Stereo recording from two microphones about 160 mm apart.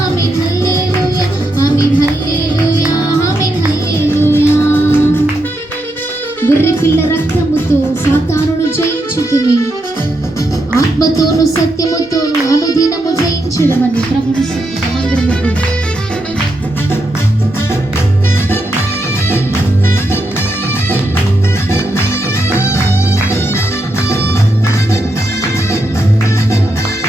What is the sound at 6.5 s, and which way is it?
Music, 15° left (ahead or behind).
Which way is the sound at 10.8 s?
20° left (ahead or behind).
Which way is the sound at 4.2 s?
15° left (ahead or behind).